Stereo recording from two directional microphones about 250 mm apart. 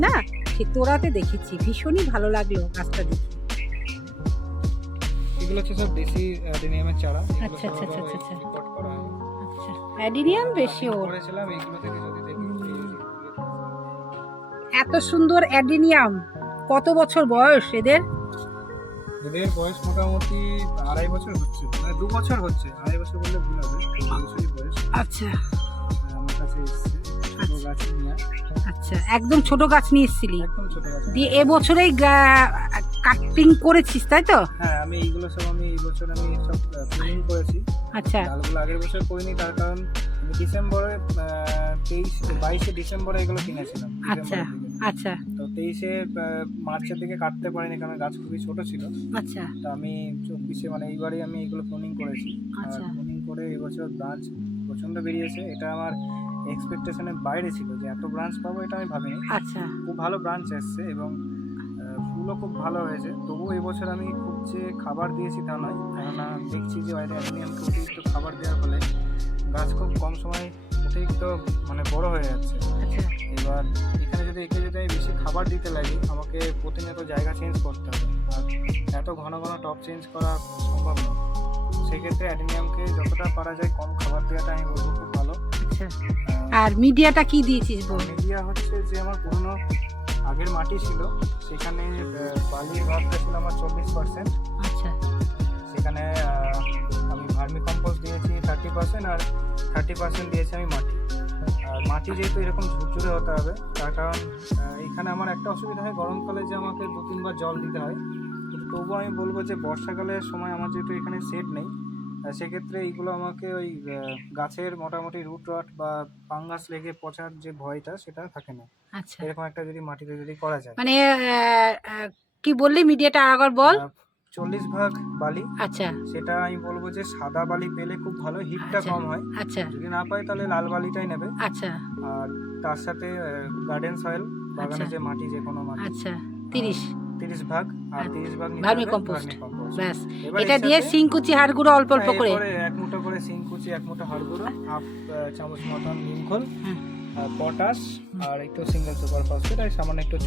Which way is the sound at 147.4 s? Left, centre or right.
Left.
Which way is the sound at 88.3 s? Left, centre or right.
Centre.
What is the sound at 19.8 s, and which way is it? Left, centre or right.
Speech, centre.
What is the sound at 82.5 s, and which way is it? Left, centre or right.
Music, centre.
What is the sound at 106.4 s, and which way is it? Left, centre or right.
Speech, centre.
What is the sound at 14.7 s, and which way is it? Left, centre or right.
Speech, centre.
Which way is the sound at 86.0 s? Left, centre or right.
Centre.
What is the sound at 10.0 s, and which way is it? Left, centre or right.
Speech, centre.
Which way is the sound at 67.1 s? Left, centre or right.
Centre.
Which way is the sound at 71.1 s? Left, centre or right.
Centre.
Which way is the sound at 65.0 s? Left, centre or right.
Centre.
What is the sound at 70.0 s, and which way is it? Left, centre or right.
Music, centre.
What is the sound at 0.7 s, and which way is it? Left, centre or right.
Speech, centre.